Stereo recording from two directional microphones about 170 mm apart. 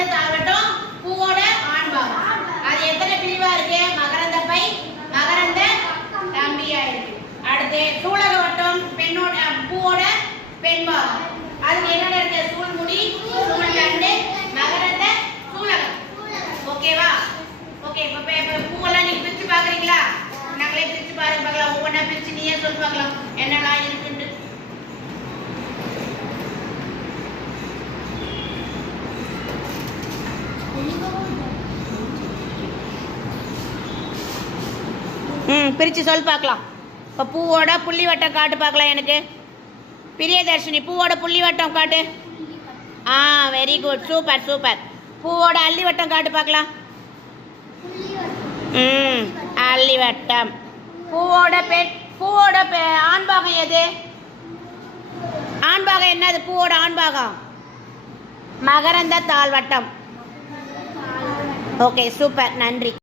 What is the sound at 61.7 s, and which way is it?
A woman's voice, 15° right (ahead or behind).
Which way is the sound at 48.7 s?
5° right (ahead or behind).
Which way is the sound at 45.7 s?
15° right (ahead or behind).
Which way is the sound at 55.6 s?
15° right (ahead or behind).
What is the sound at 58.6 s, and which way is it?
A woman's voice, 10° right (ahead or behind).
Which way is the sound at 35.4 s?
15° right (ahead or behind).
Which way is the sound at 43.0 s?
10° right (ahead or behind).